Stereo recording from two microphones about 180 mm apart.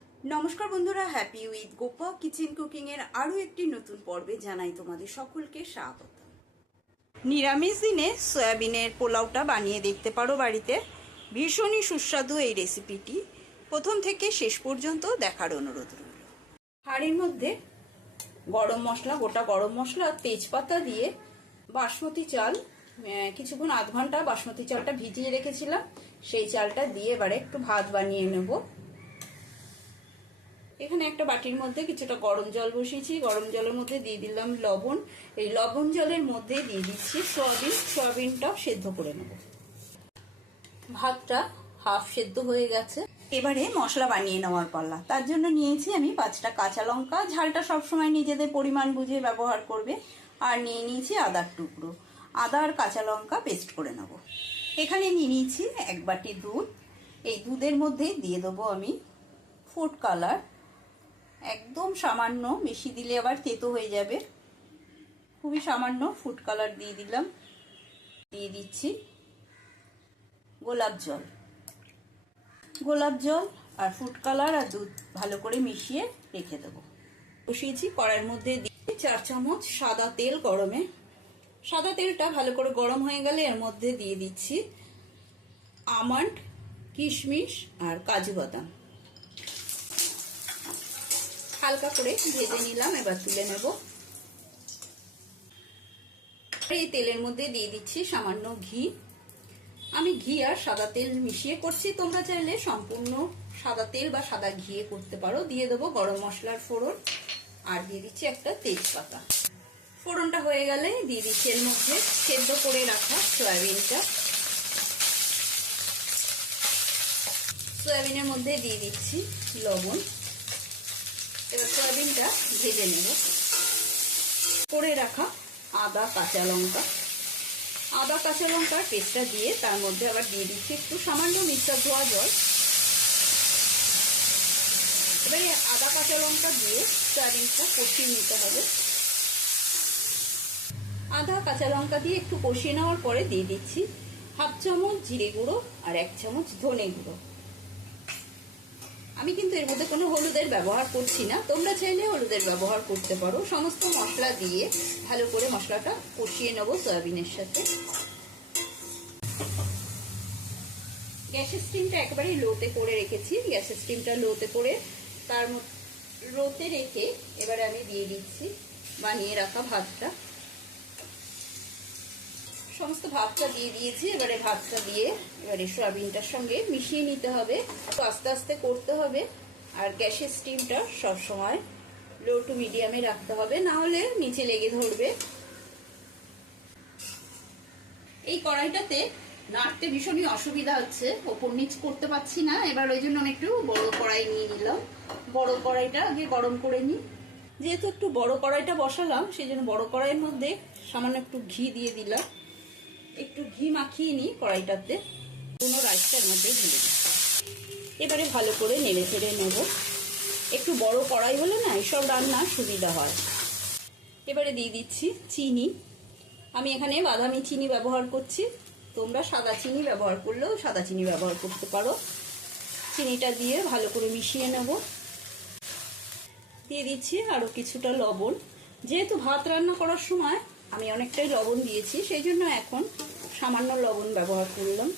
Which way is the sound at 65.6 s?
Centre (ahead or behind).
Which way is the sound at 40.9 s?
10° right (ahead or behind).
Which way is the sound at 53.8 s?
15° right (ahead or behind).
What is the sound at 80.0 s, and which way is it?
A woman's voice, 45° right (ahead or behind).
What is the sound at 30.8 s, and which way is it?
A man's voice, 35° right (ahead or behind).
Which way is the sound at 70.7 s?
Centre (ahead or behind).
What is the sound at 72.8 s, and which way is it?
A woman's voice, 5° right (ahead or behind).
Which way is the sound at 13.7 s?
5° left (ahead or behind).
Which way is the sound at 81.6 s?
40° right (ahead or behind).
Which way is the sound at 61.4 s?
Centre (ahead or behind).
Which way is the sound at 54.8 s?
5° right (ahead or behind).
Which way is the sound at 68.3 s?
Centre (ahead or behind).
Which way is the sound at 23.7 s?
25° left (ahead or behind).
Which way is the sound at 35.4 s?
45° right (ahead or behind).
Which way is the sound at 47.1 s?
5° right (ahead or behind).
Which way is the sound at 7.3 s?
5° left (ahead or behind).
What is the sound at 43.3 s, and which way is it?
A woman's voice, 5° right (ahead or behind).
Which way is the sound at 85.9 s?
45° right (ahead or behind).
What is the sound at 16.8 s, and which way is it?
A woman's voice, centre (ahead or behind).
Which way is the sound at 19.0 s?
35° left (ahead or behind).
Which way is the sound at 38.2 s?
45° right (ahead or behind).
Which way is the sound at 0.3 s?
5° left (ahead or behind).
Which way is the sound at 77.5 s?
35° right (ahead or behind).